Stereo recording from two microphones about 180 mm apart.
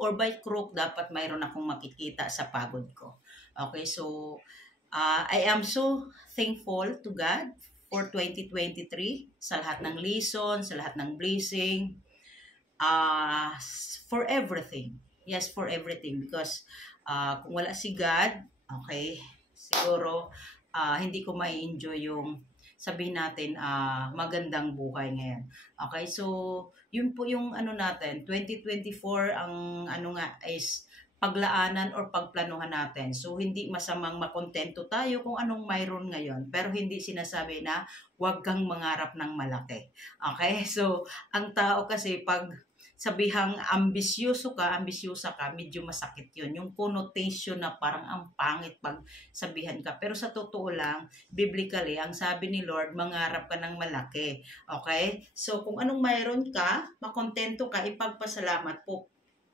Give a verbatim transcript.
or by crook, dapat mayroon akong makikita sa pagod ko. Okay, so uh, I am so thankful to God for twenty twenty-three, sa lahat ng lesson, sa lahat ng blessing, uh, for everything. Yes, for everything. Because uh, kung wala si God, okay, siguro uh, hindi ko mai-enjoy yung sabihin natin uh, magandang buhay ngayon. Okay, so yun po yung ano natin, twenty twenty-four ang ano nga is paglaanan or pagplanuhan natin. So, hindi masamang makontento tayo kung anong mayroon ngayon. Pero hindi sinasabi na huwag kang mangarap ng malaki. Okay? So, ang tao kasi pag sabihang ambisyoso ka, ambisyosa ka, medyo masakit yun. Yung connotation na parang ang pangit pag sabihan ka. Pero sa totoo lang, biblically, ang sabi ni Lord, mangarap ka ng malaki. Okay? So, kung anong mayroon ka, makontento ka, ipagpasalamat po.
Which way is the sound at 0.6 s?
5° right (ahead or behind).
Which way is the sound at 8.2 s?
40° left (ahead or behind).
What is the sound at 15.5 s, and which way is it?
Speech, centre (ahead or behind).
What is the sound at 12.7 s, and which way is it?
Speech, centre (ahead or behind).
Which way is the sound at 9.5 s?
Centre (ahead or behind).